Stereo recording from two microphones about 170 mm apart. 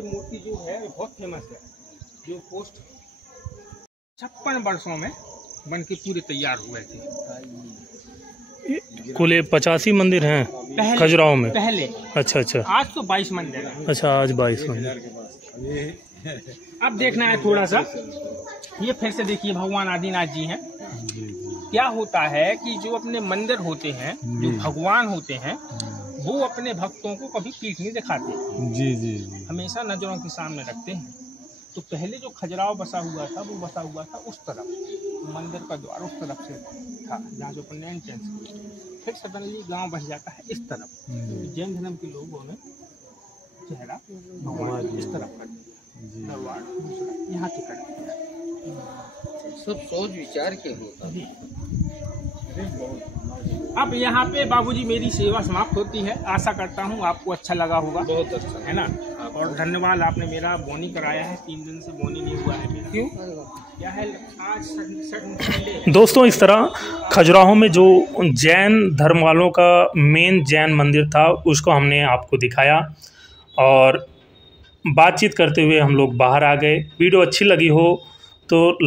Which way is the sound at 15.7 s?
70° left (ahead or behind).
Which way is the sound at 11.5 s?
15° right (ahead or behind).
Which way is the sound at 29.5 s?
15° right (ahead or behind).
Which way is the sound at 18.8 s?
Centre (ahead or behind).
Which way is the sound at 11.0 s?
Centre (ahead or behind).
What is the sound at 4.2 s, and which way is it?
Cricket, 75° left (ahead or behind).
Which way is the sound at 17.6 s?
25° right (ahead or behind).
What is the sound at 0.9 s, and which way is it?
Cricket, 40° left (ahead or behind).